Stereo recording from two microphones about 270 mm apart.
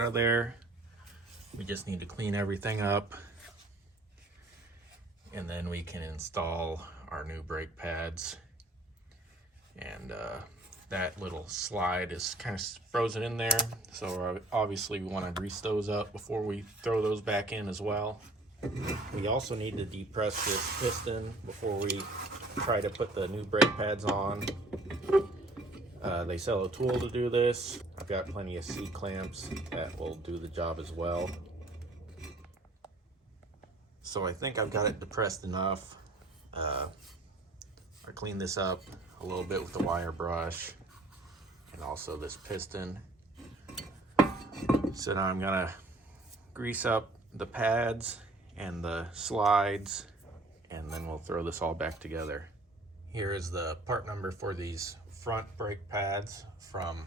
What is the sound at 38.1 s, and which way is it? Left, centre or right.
Speech, centre.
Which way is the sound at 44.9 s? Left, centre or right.
Centre.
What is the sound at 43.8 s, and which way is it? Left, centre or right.
Clink, centre.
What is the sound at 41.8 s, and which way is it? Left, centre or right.
Speech, centre.